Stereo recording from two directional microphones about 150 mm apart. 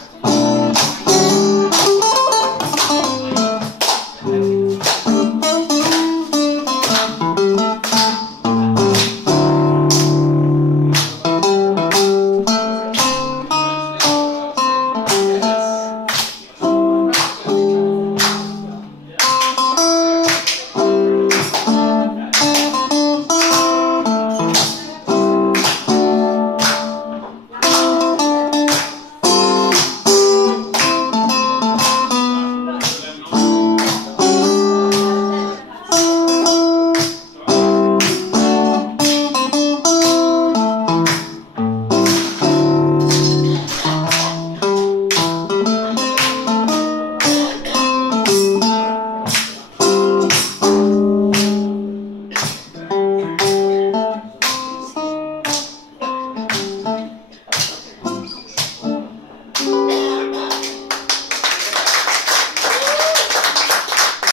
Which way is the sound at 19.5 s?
20° left (ahead or behind).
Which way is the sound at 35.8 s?
20° left (ahead or behind).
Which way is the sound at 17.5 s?
25° left (ahead or behind).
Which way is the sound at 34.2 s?
20° left (ahead or behind).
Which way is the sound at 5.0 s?
25° left (ahead or behind).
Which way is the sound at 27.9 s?
20° left (ahead or behind).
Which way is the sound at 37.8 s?
25° left (ahead or behind).